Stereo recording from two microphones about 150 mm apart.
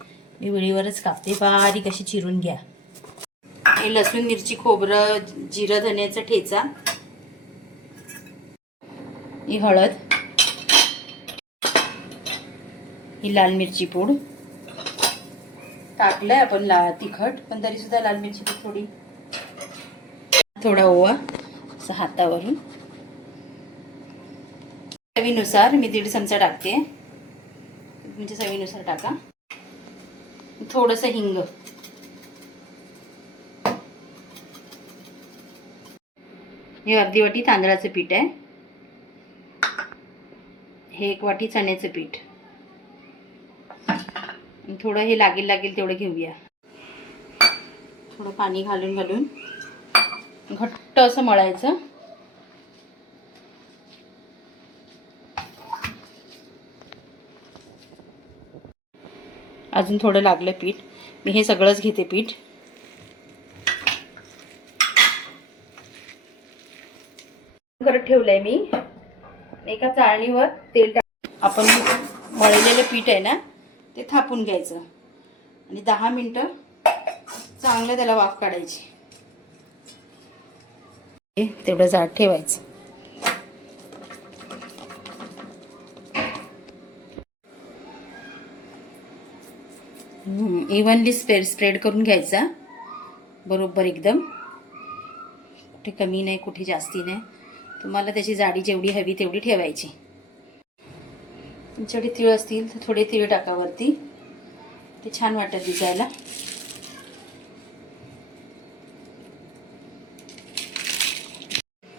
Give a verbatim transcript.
मी वेळीवरच कापते. बारीक अशी चिरून घ्या. हे लसूण मिरची खोबरं जिरं धण्याचा ठेचा, ही हळद, ही लाल मिरची पूड टाकलंय आपण ला तिखट, पण तरी सुद्धा लाल मिरची पूड थोडी, थोडा ओवा असं हातावरून. चवीनुसार मी दीड चमचा टाकते, म्हणजे चवीनुसार टाका. थोडंसं हिंग, हे अर्धी वाटी तांदळाचं पीठ आहे, हे एक वाटी चण्याचं पीठ, थोडं हे लागेल लागेल तेवढं घेऊया. थोडं पाणी घालून घालून घट्ट असं मळायचं. अजून थोडं लागलं पीठ. मी हे सगळंच घेते पीठ. करत ठेवलंय मी. एका चाळणीवर तेल टाक. आपण मळलेलं पीठ आहे ना ते थापून घ्यायचं आणि दहा मिनटं चांगलं त्याला वाफ काढायची. तेवढं जाड ठेवायचं. इव्हनली स्प्रेड स्प्रेड करून घ्यायचा बरोबर एकदम. कुठे कमी नाही कुठे जास्ती नाही. तुम्हाला त्याची जाडी जेवढी हवी तेवढी ठेवायची. तुमच्याकडे तीळ असतील तर थोडे तीळ टाका वरती, ते छान वाटत दिसायला.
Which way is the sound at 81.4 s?
10° left (ahead or behind).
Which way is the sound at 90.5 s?
65° left (ahead or behind).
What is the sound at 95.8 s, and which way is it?
A woman's voice, 55° left (ahead or behind).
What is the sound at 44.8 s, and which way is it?
A woman's voice, 55° left (ahead or behind).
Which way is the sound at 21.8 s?
50° left (ahead or behind).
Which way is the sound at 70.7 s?
20° left (ahead or behind).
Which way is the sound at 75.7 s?
50° left (ahead or behind).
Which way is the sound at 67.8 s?
40° left (ahead or behind).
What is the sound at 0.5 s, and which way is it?
Speech, 40° left (ahead or behind).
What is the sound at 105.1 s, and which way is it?
A woman's voice, 60° left (ahead or behind).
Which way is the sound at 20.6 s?
85° left.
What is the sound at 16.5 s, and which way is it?
A woman's voice, 85° left.